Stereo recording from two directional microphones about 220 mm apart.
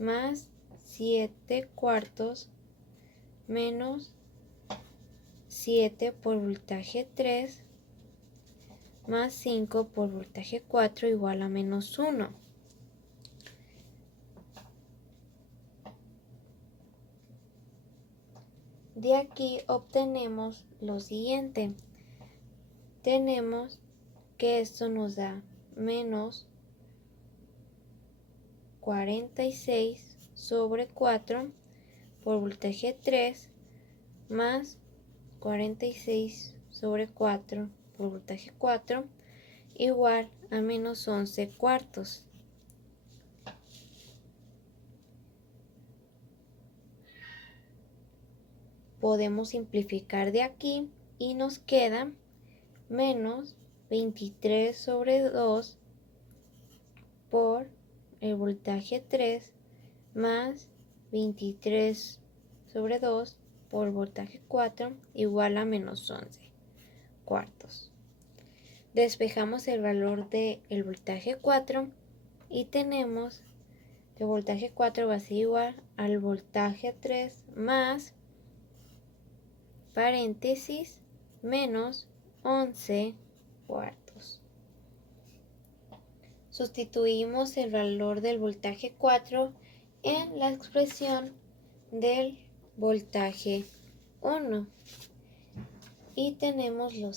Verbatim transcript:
más siete cuartos menos siete por voltaje tres más cinco por voltaje cuatro igual a menos uno. De aquí obtenemos lo siguiente. Tenemos que esto nos da menos cuarenta y seis sobre cuatro por voltaje tres más cuarenta y seis sobre cuatro por voltaje cuatro igual a menos once cuartos. Podemos simplificar de aquí y nos queda menos veintitrés sobre dos por el voltaje tres más veintitrés sobre dos por voltaje cuatro igual a menos once cuartos. Despejamos el valor del voltaje cuatro y tenemos que el voltaje cuatro va a ser igual al voltaje tres más paréntesis menos once cuartos. Sustituimos el valor del voltaje cuatro en la expresión del voltaje uno y tenemos los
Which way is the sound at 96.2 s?
45° left (ahead or behind).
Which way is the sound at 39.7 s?
50° left (ahead or behind).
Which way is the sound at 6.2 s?
50° left (ahead or behind).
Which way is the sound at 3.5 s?
50° left (ahead or behind).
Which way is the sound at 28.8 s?
45° left (ahead or behind).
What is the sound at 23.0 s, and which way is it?
A woman's voice, 50° left (ahead or behind).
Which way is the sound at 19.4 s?
50° left (ahead or behind).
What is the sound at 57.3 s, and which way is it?
Speech, 55° left (ahead or behind).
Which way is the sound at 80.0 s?
50° left (ahead or behind).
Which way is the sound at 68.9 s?
45° left (ahead or behind).